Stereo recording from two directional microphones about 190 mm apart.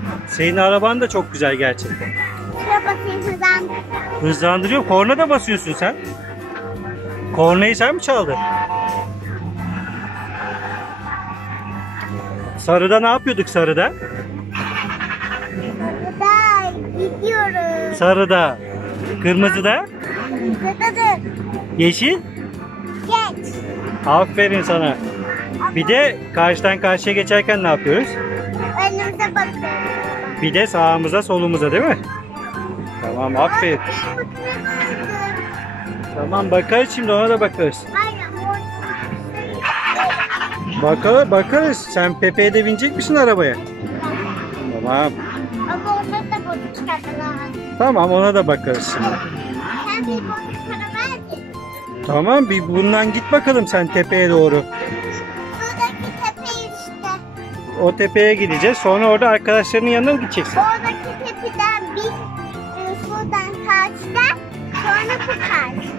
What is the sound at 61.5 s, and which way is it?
Music, 5° left (ahead or behind).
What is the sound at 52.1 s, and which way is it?
Speech, 15° right (ahead or behind).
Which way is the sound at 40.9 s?
15° right (ahead or behind).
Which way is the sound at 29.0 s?
5° left (ahead or behind).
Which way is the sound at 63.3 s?
10° left (ahead or behind).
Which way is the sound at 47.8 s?
15° right (ahead or behind).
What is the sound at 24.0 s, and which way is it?
Speech, 5° left (ahead or behind).